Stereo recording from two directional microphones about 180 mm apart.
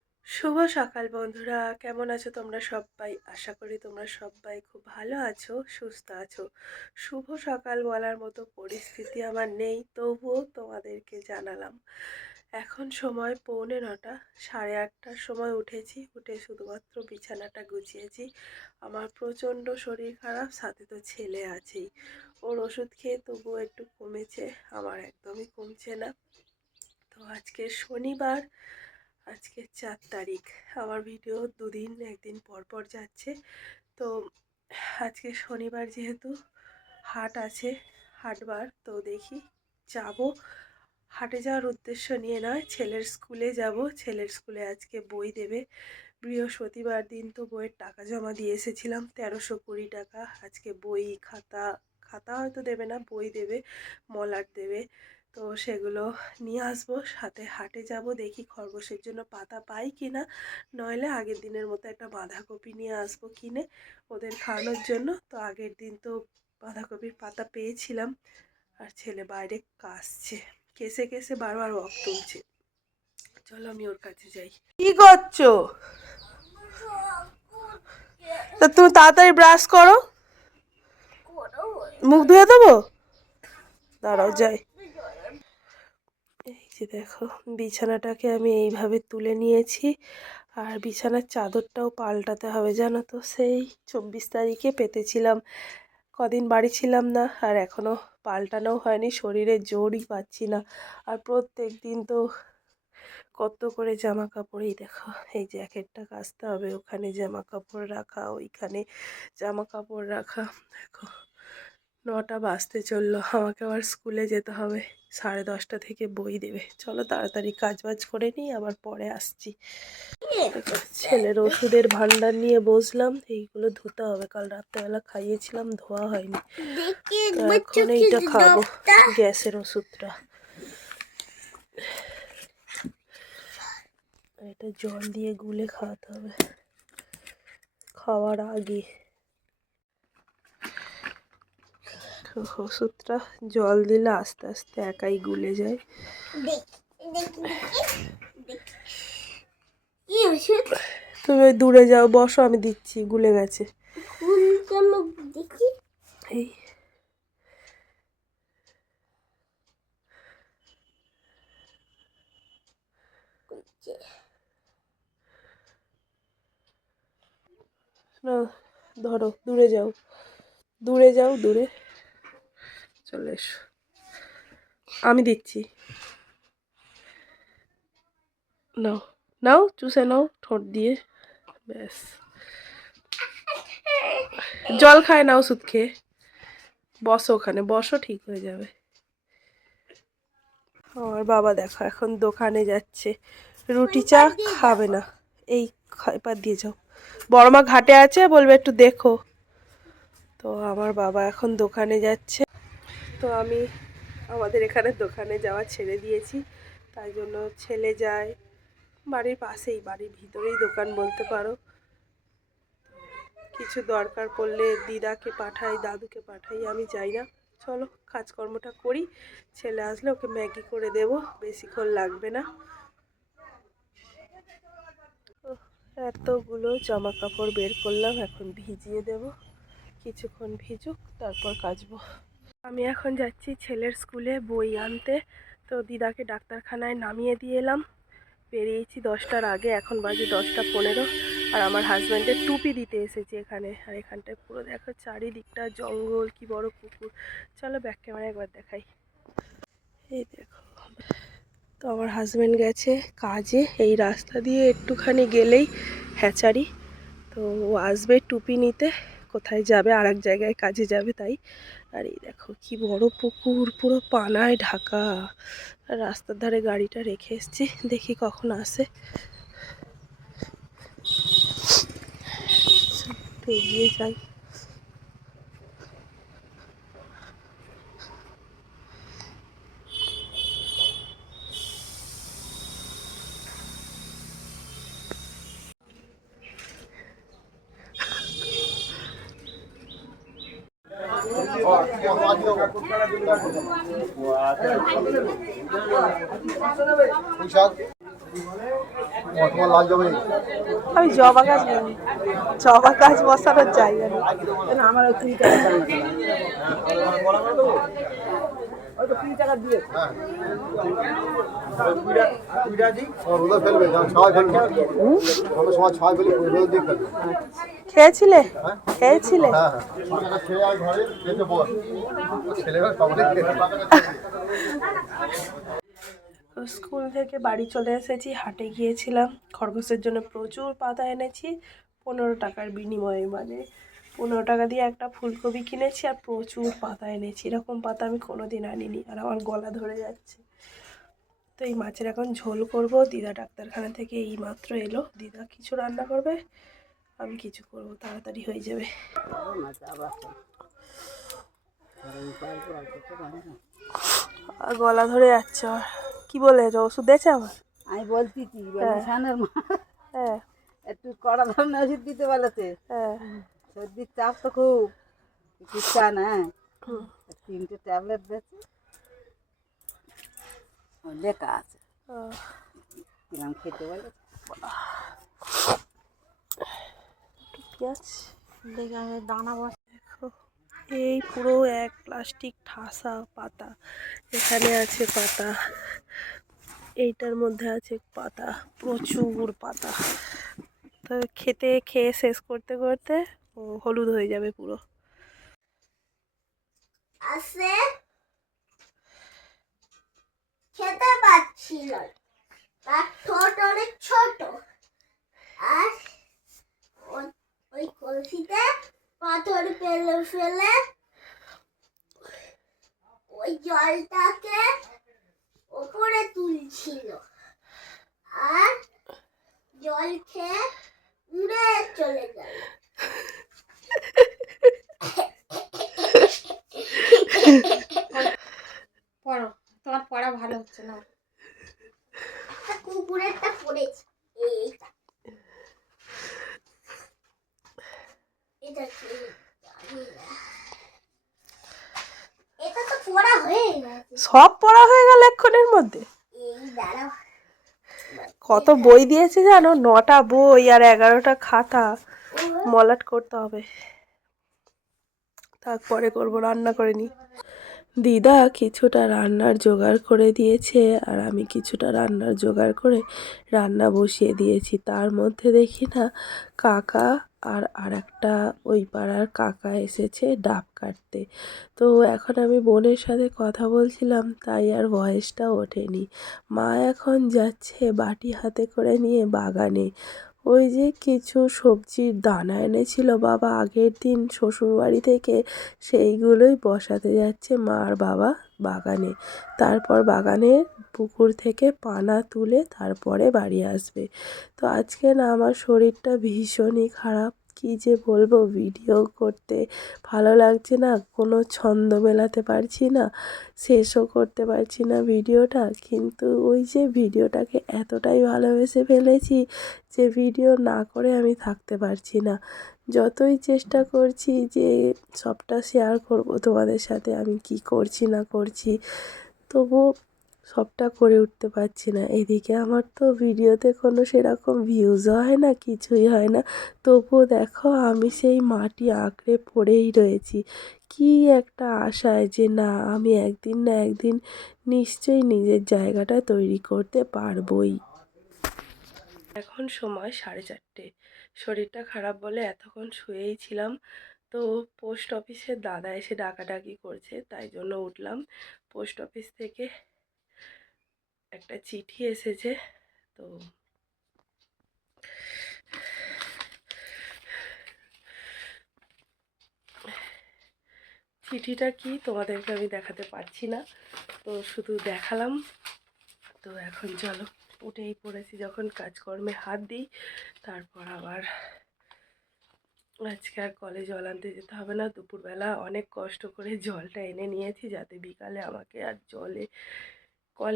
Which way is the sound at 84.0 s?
10° left (ahead or behind).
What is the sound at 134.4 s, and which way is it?
Speech, 10° right (ahead or behind).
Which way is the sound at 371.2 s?
70° left (ahead or behind).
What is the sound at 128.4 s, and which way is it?
A child's voice, 65° left (ahead or behind).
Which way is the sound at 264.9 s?
Centre (ahead or behind).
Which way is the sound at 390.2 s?
10° left (ahead or behind).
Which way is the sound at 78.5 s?
15° left (ahead or behind).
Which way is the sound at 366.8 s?
10° left (ahead or behind).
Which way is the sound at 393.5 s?
15° right (ahead or behind).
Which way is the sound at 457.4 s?
35° left (ahead or behind).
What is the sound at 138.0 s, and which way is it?
Speech, 5° right (ahead or behind).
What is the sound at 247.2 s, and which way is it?
Speech, 5° left (ahead or behind).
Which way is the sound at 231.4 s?
20° right (ahead or behind).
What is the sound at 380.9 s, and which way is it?
Speech, centre (ahead or behind).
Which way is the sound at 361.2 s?
50° left (ahead or behind).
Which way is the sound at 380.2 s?
5° right (ahead or behind).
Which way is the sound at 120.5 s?
5° left (ahead or behind).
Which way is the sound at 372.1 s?
5° left (ahead or behind).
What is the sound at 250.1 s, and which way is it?
Speech, centre (ahead or behind).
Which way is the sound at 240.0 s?
10° right (ahead or behind).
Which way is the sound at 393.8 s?
Centre (ahead or behind).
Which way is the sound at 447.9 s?
5° left (ahead or behind).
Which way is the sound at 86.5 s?
Centre (ahead or behind).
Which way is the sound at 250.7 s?
5° left (ahead or behind).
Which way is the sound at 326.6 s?
10° left (ahead or behind).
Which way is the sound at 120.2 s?
25° left (ahead or behind).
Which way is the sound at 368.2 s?
35° left (ahead or behind).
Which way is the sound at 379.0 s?
45° right (ahead or behind).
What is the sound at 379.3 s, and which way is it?
Speech, 30° right (ahead or behind).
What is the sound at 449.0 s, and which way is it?
Speech, 15° left (ahead or behind).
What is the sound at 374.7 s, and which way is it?
Sneeze, 10° left (ahead or behind).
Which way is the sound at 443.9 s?
10° left (ahead or behind).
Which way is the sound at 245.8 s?
20° right (ahead or behind).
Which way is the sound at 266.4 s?
15° left (ahead or behind).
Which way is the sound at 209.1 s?
Centre (ahead or behind).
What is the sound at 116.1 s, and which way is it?
Speech, 5° left (ahead or behind).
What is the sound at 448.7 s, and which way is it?
A woman's voice, 5° left (ahead or behind).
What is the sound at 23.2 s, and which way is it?
Speech, 15° right (ahead or behind).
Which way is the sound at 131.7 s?
5° left (ahead or behind).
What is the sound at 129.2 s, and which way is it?
Speech, 5° left (ahead or behind).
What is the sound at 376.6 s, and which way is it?
Whispering, 5° left (ahead or behind).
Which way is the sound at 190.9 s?
10° right (ahead or behind).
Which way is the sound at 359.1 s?
40° left (ahead or behind).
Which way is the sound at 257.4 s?
Centre (ahead or behind).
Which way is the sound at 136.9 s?
Centre (ahead or behind).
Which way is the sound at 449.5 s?
5° left (ahead or behind).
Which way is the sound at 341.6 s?
5° right (ahead or behind).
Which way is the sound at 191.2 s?
5° left (ahead or behind).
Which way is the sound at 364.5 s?
40° left (ahead or behind).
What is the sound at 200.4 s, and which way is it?
A woman's voice, 5° left (ahead or behind).